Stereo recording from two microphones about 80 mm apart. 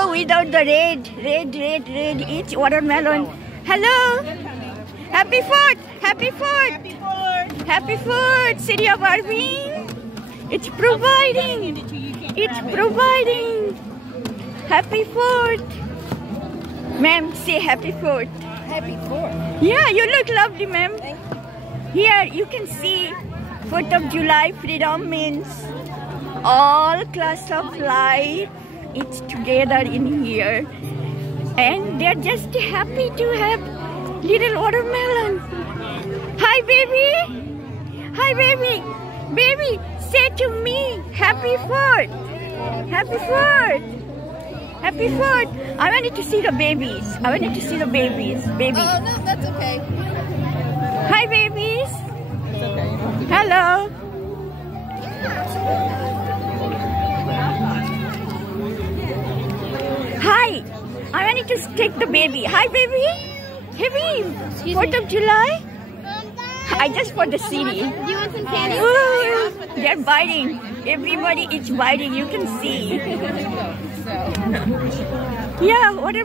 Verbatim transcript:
Without the red, red, red, red, each watermelon. Hello. Happy Fourth. Happy Fourth. Happy Fourth. Happy Fourth. City of Irving. It's providing. It's providing. Happy Fourth. Ma'am, say Happy Fourth. Happy Fourth. Yeah, you look lovely, ma'am. Here you can see fourth of July freedom means all class of life. It's together in here, and they're just happy to have little watermelon. Hi, baby. Hi, baby. Baby, say to me, Happy Fourth. Happy Fourth. Happy Fourth. I wanted to see the babies. I wanted to see the babies. Babies. Oh, no, that's okay. Hi, babies. It's okay. Hello. Hi. I wanted to take the baby. Hi, baby. Hey, fourth of July. I just for the city. Do you want some candy? Ooh, they're biting. Everybody is biting. You can see. Yeah. What?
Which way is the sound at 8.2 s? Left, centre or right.
Centre.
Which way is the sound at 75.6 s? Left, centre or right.
Centre.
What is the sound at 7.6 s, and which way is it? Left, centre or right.
Speech, centre.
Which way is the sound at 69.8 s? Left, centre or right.
Right.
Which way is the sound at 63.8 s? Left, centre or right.
Centre.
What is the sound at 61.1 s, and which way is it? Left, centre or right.
A woman's voice, centre.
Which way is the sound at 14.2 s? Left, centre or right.
Centre.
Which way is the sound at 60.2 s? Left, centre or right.
Left.